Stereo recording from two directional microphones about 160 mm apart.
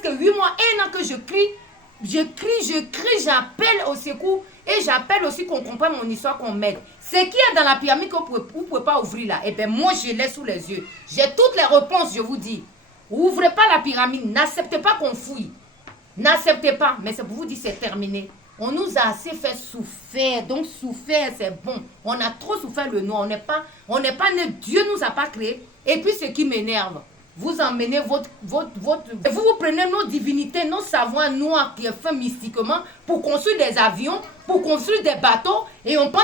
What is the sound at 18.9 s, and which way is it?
Speech, 15° right (ahead or behind).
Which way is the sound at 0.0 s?
15° right (ahead or behind).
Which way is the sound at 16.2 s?
15° right (ahead or behind).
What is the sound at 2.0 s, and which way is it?
A woman's voice, 10° right (ahead or behind).